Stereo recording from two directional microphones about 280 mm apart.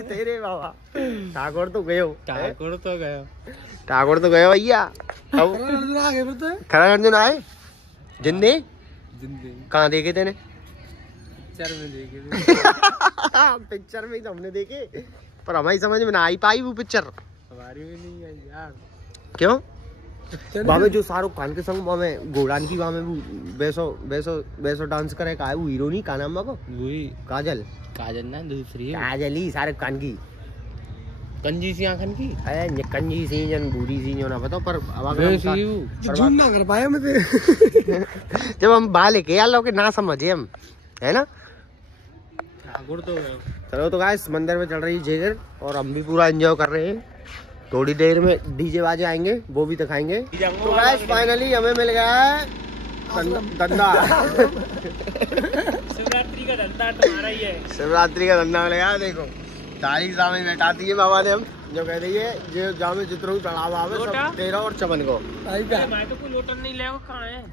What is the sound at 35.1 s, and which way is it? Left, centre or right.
Speech, right.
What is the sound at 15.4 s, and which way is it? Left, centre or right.
Speech, centre.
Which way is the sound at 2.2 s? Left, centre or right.
Right.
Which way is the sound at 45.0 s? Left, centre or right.
Centre.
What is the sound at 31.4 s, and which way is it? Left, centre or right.
Speech, right.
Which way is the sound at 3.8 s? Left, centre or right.
Centre.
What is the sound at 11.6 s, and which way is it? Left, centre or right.
Speech, centre.